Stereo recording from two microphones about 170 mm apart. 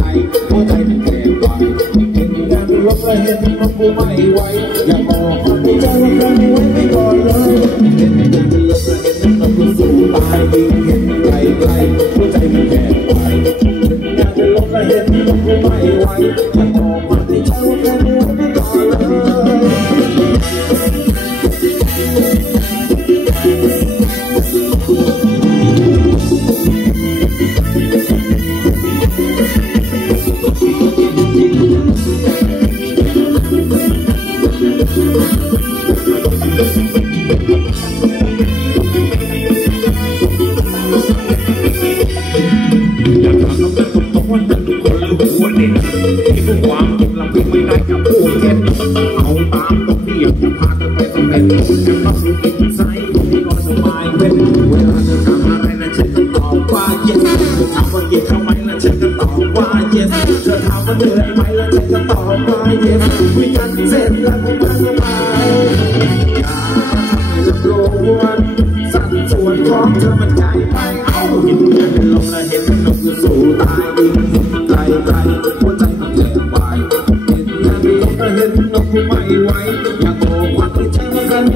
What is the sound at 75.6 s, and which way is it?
Music, 20° right (ahead or behind).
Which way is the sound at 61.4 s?
15° left (ahead or behind).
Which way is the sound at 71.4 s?
15° left (ahead or behind).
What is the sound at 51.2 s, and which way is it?
Music, 20° left (ahead or behind).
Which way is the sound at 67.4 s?
15° left (ahead or behind).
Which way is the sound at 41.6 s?
Centre (ahead or behind).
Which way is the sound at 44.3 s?
Centre (ahead or behind).